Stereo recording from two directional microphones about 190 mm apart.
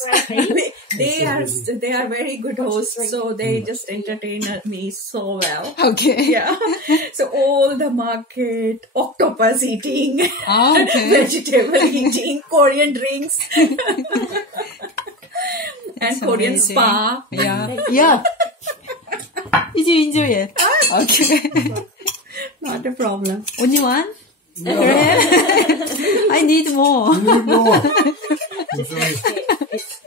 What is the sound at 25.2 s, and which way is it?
A woman's voice, 55° left (ahead or behind).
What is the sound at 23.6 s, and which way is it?
Speech, 55° left (ahead or behind).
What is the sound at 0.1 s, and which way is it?
Speech, 45° left (ahead or behind).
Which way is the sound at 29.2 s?
55° left (ahead or behind).